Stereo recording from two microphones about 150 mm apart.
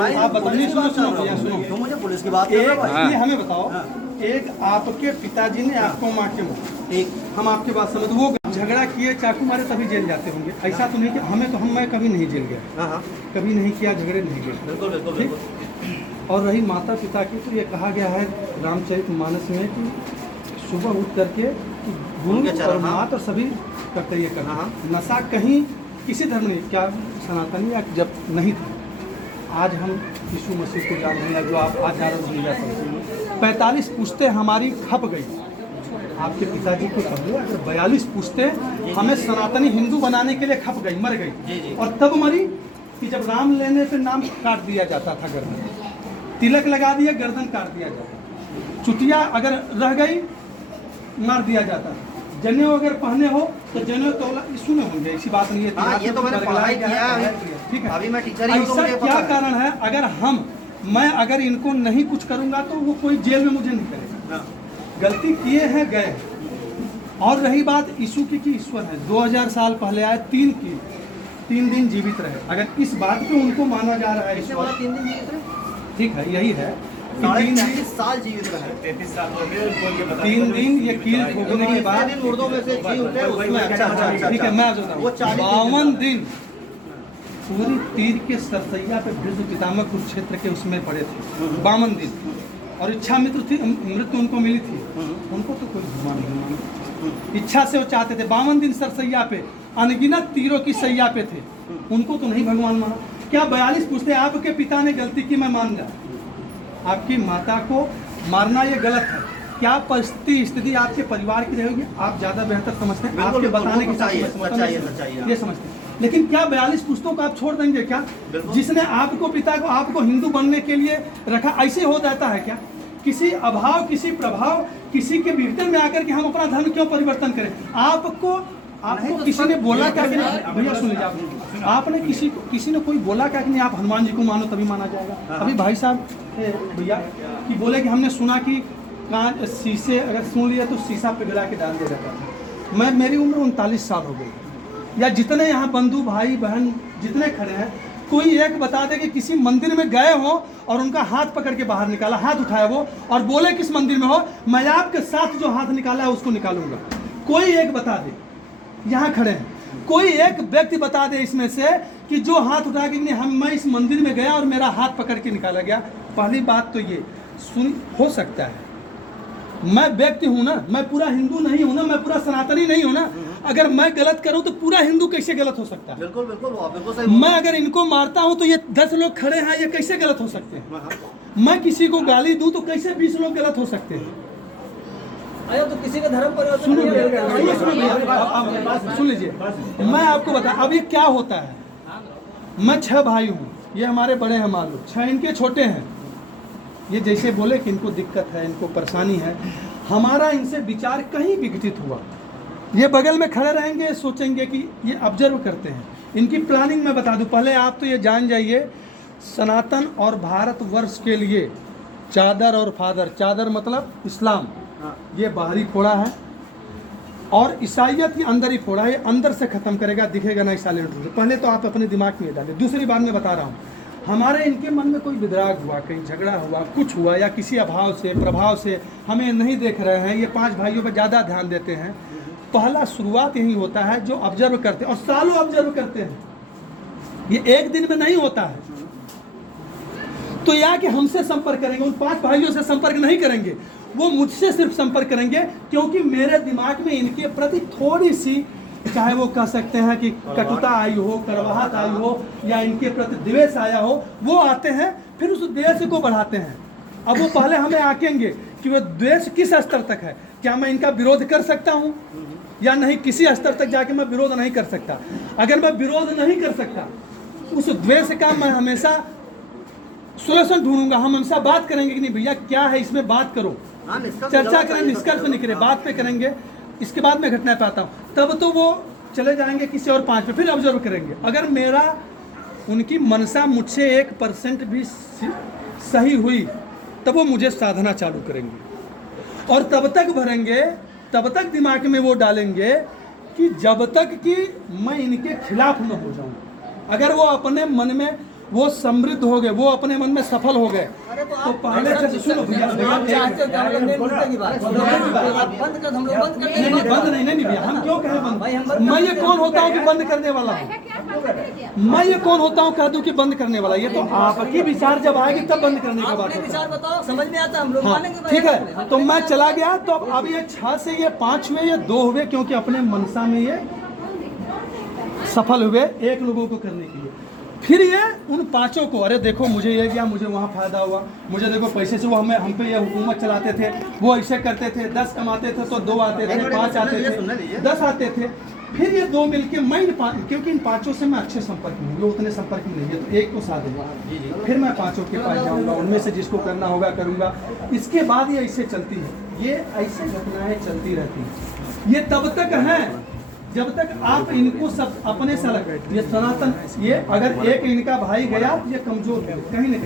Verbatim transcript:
आप बताइए, सुनो सुनो सुनो मुझे पुलिस की बात एक ये हमें बताओ, एक आपके पिताजी ने आपको मार के मारा, एक हम आपकी बात समझ, वो झगड़ा किए चाकू मारे तभी जेल जाते होंगे, ऐसा तो नहीं कि हमें तो हम मैं कभी नहीं जेल गया, कभी नहीं किया, झगड़े नहीं गए। बिल्कुल बिल्कुल बिल्कुल। और रही माता पिता की, तो ये कहा गया है रामचरितमानस में कि सुबह उठ करके गुरु और माता और सभी कर्तव्य करना। नशा कहीं किसी धर्म ने, क्या सनातनी या जब नहीं था, आज हम यीशु मसीह को जान रहे हैं, जो आप आधारण बन जाते। पैंतालीस पुश्तें हमारी खप गई, आपके पिताजी को पहले अगर बयालीस पुश्तें हमें सनातनी हिंदू बनाने के लिए खप गई, मर गई। और तब मरी कि जब राम लेने पे नाम काट दिया जाता था, गर्दन तिलक लगा दिया, गर्दन काट दिया जाता, चुटिया अगर रह गई मार दिया जाता, जनेऊ अगर पहने हो तो जनेऊ तोला सुने होंगे, ऐसी बात नहीं है। हाँ, ये तो मैंने पढ़ाई किया है, ठीक है, अभी मैं टीचर ही हूं, तो क्या कारण है, अगर हम मैं अगर इनको नहीं कुछ करूंगा तो वो कोई जेल में मुझे नहीं करेगा। गलती किए हैं, गए। और रही बात यीशु की कि ईश्वर है, दो हजार साल पहले आए, तीन की तीन दिन जीवित रहे। अगर इस बात पे उनको माना जा रहा है, तीन दिन जीवित रहे, ठीक है, यही है, तीन साल जीवित रहे, तैंतीस साल हो गए, तीन दिन ये कील ठोकने के बाद मुर्दों में से जी उठे, उसमें अच्छा अच्छा, ठीक है, मैं बताऊं, बावन दिन पूरी तीर के सरसैया पे भीष्म पितामह कुरुक्षेत्र के उसमें पड़े थे, बावन दिन। और इच्छा मृत्यु थी, मृत्यु उनको मिली थी, उनको तो कोई भगवान नहीं माना, इच्छा से वो चाहते थे, बावन दिन सरसैया पे अनगिनत तीरों की सैया पे थे, उनको तो नहीं भगवान माना। क्या बयालीस पूछते, आपके पिता ने गलती की, मैं मान जा, आपकी माता को मारना ये गलत है, क्या परिस्थिति स्थिति आपके परिवार की रहेगी, आप ज़्यादा बेहतर समझते हैं, आपके बताने की चाहिए ये समझते हैं। लेकिन क्या बयालीस पुस्तकों को आप छोड़ देंगे क्या, जिसने आपको पिता को आपको हिंदू बनने के लिए रखा, ऐसे हो जाता है क्या, किसी अभाव किसी प्रभाव किसी के विघटन में आकर के हम अपना धर्म क्यों परिवर्तन करें। आपको आपको तो किसी ने बोला क्या कि भैया सुन लीजिए, आप, आपने किसी को किसी ने कोई बोला क्या कि नहीं आप हनुमान जी को मानो तभी माना जाएगा। अभी भाई साहब भैया कि बोले कि हमने सुना कि कांच शीशे अगर सुन लिया तो शीशा पिघला के डाल दिया जाता था। मैं मेरी उम्र उनतालीस साल हो गई, या जितने यहाँ बंधु भाई बहन जितने खड़े हैं, कोई एक बता दे कि किसी मंदिर में गए हो और उनका हाथ पकड़ के बाहर निकाला, हाथ उठाया वो और बोले किस मंदिर में हो, मैं आपके साथ जो हाथ निकाला है उसको निकालूंगा। कोई एक बता दे, यहाँ खड़े हैं, कोई एक व्यक्ति बता दे इसमें से कि जो हाथ उठा के नहीं हम मैं इस मंदिर में गया और मेरा हाथ पकड़ के निकाला गया। पहली बात तो ये सुन, हो सकता है मैं व्यक्ति हूँ ना, मैं पूरा हिंदू नहीं हूँ ना, मैं पूरा सनातनी नहीं हूँ ना, अगर मैं गलत करूँ तो पूरा हिंदू कैसे गलत हो सकता है। बिल्कुल बिल्कुल बिल्कुल सही। मैं अगर इनको मारता हूँ तो ये दस लोग खड़े हैं, ये कैसे गलत हो सकते हैं। मैं किसी को गाली दूँ तो कैसे बीस लोग गलत हो सकते हैं। आया तो किसी का धर्म परिवर्तन सुन लीजिए, मैं आपको बता अब ये क्या होता है। मैं छह भाई हूँ, ये हमारे बड़े हैं मान लो, छह इनके छोटे हैं। ये जैसे बोले कि इनको दिक्कत है, इनको परेशानी है, हमारा इनसे विचार कहीं विघटित हुआ, ये बगल में खड़े रहेंगे, सोचेंगे कि ये ऑब्जर्व करते हैं। इनकी प्लानिंग मैं बता दूं, पहले आप तो ये जान जाइए, सनातन और भारतवर्ष के लिए चादर और फादर, चादर मतलब इस्लाम, ये बाहरी फोड़ा है, और ईसाइयत ये अंदर ही फोड़ा है, ये अंदर से ख़त्म करेगा, दिखेगा नहीं साइलेंट रूप से। पहले तो आप अपने दिमाग में डालें। दूसरी बात मैं बता रहा हूँ, हमारे इनके मन में कोई विद्राग हुआ, कहीं झगड़ा हुआ, कुछ हुआ, या किसी अभाव से प्रभाव से हमें नहीं देख रहे हैं, ये पांच भाइयों पर ज़्यादा ध्यान देते हैं, पहला शुरुआत यही होता है जो ऑब्जर्व करते हैं, और सालों ऑब्जर्व करते हैं, ये एक दिन में नहीं होता है। तो या कि हमसे संपर्क करेंगे, उन पांच भाइयों से संपर्क नहीं करेंगे, वो मुझसे सिर्फ संपर्क करेंगे, क्योंकि मेरे दिमाग में इनके प्रति थोड़ी सी, चाहे वो कह सकते हैं कि कटुता आई हो, कड़वाहट आई हो, या इनके प्रति द्वेष आया हो, वो आते हैं, फिर उस द्वेष को बढ़ाते हैं। अब वो पहले हमें आंकेंगे कि वो द्वेष किस स्तर तक है, क्या मैं इनका विरोध कर सकता हूँ या नहीं, किसी स्तर तक जाके मैं विरोध नहीं कर सकता। अगर मैं विरोध नहीं कर सकता, उस द्वेष का मैं हमेशा सोल्यूशन ढूंढूंगा, हम हमेशा बात करेंगे कि नहीं भैया क्या है इसमें, बात करो, चर्चा करें, निष्कर्ष निकले, बात पे करेंगे, इसके बाद मैं घटना पे आता हूँ। तब तो वो चले जाएंगे किसी और पाँच पे, फिर ऑब्जर्व करेंगे। अगर मेरा उनकी मनसा मुझसे एक परसेंट भी सही हुई, तब वो मुझे साधना चालू करेंगे, और तब तक भरेंगे, तब तक दिमाग में वो डालेंगे कि जब तक कि मैं इनके खिलाफ न हो जाऊं। अगर वो अपने मन में वो समृद्ध हो गए, वो अपने मन में सफल हो गए, तो पहले से सुनो भैया, बंद नहीं नहीं भैया, हम क्यों कहें बंद? मैं ये कौन होता हूँ कि बंद करने वाला हूँ? मैं ये कौन होता हूँ कह दूँ कि बंद करने वाला? ये तो आपकी विचार जब आएगी तब बंद करने का बात है। समझ में आता हम लोग, ठीक है। तो मैं चला गया, तो अब ये छह से ये पाँच हुए, ये दो हुए, क्योंकि अपने मनसा में ये सफल हुए एक लोगों को करने के लिए। फिर ये उन पांचों को, अरे देखो मुझे ये किया, मुझे वहाँ फ़ायदा हुआ, मुझे देखो पैसे से वो हमें हम पे ये हुकूमत चलाते थे, वो ऐसे करते थे, दस कमाते थे तो दो आते थे, पाँच आते थे, दस आते थे, फिर ये दो मिलके मैं इन पाँच, क्योंकि इन पाँचों से मैं अच्छे संपर्क में हूँ, वो उतने संपर्क में नहीं है, तो एक को साथ दूँगा, फिर मैं पाँचों के पास जाऊँगा, उनमें से जिसको करना होगा करूँगा। इसके बाद ये ऐसे चलती है, ये ऐसे घटनाएँ चलती रहती हैं। ये तब तक हैं जब तक आप इनको सब अपने से अलग, ये सनातन, ये अगर एक इनका भाई गया तो ये कमजोर है, कहीं न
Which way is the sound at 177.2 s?
50° left (ahead or behind).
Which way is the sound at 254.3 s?
65° left (ahead or behind).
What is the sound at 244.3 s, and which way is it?
Speech, 40° left (ahead or behind).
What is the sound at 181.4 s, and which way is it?
Speech, 55° left (ahead or behind).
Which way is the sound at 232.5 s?
70° left (ahead or behind).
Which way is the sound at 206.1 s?
90° left.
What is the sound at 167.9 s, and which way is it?
Speech, 90° left.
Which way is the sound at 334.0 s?
40° right (ahead or behind).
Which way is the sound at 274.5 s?
50° left (ahead or behind).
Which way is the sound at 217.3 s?
35° left (ahead or behind).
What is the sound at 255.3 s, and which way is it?
A woman's voice, 40° left (ahead or behind).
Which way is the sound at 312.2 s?
30° left (ahead or behind).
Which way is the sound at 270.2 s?
45° left (ahead or behind).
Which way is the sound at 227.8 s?
50° left (ahead or behind).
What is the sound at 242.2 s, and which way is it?
Speech, 75° left (ahead or behind).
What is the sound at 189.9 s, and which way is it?
A man's voice, 30° left (ahead or behind).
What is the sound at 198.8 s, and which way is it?
A man's voice, 55° left (ahead or behind).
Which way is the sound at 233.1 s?
50° left (ahead or behind).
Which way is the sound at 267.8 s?
60° left (ahead or behind).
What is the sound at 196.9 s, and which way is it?
A man's voice, 45° left (ahead or behind).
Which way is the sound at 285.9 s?
90° left.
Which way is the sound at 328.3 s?
65° left (ahead or behind).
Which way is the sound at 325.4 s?
15° right (ahead or behind).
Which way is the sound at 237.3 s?
55° left (ahead or behind).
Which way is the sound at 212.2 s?
70° left (ahead or behind).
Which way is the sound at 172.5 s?
60° left (ahead or behind).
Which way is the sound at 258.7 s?
70° left (ahead or behind).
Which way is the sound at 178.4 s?
80° left.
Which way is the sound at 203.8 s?
35° left (ahead or behind).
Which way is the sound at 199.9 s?
40° left (ahead or behind).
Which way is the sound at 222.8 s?
55° left (ahead or behind).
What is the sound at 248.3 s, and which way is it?
Speech, 30° right (ahead or behind).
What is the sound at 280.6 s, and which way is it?
A man's voice, 90° left.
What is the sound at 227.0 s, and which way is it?
Speech, 85° left.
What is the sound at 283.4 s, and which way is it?
A man's voice, 90° left.